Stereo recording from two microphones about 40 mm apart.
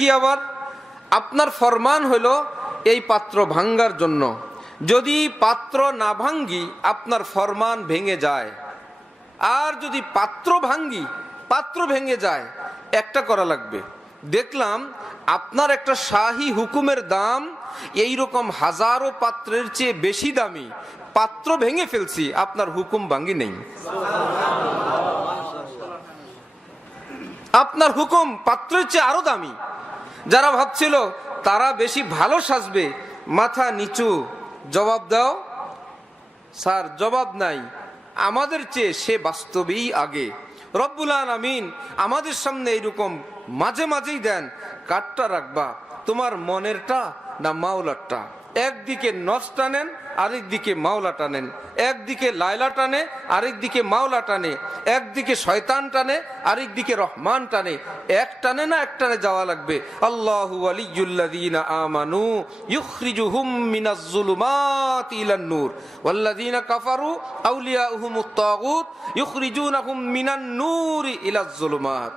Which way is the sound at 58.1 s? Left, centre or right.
Centre.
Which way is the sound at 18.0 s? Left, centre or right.
Centre.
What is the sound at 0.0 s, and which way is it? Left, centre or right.
A man's voice, centre.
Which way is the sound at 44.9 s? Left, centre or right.
Centre.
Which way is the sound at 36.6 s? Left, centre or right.
Centre.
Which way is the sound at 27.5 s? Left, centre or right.
Centre.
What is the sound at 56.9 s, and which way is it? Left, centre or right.
A man's voice, right.